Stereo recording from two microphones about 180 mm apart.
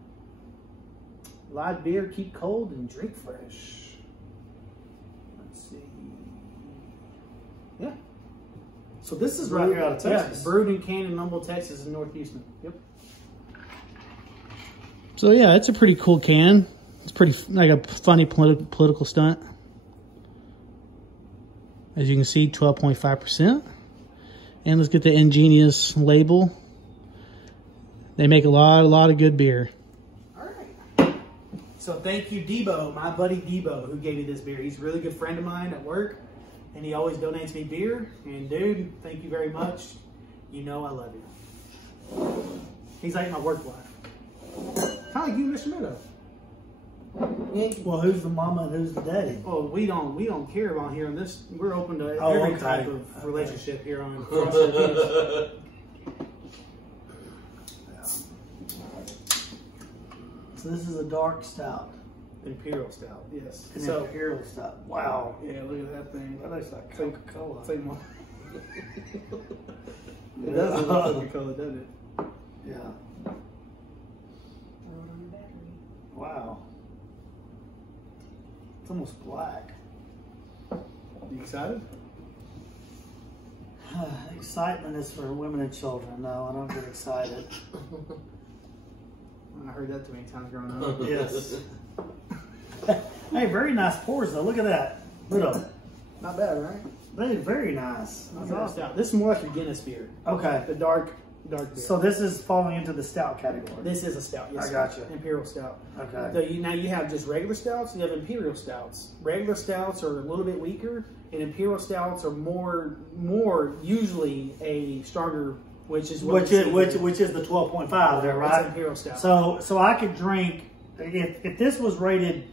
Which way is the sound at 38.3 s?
10° right (ahead or behind).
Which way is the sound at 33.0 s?
15° right (ahead or behind).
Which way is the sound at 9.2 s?
Centre (ahead or behind).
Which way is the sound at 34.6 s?
Centre (ahead or behind).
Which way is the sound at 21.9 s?
25° right (ahead or behind).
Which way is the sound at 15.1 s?
30° right (ahead or behind).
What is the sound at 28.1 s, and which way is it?
A man's voice, 30° right (ahead or behind).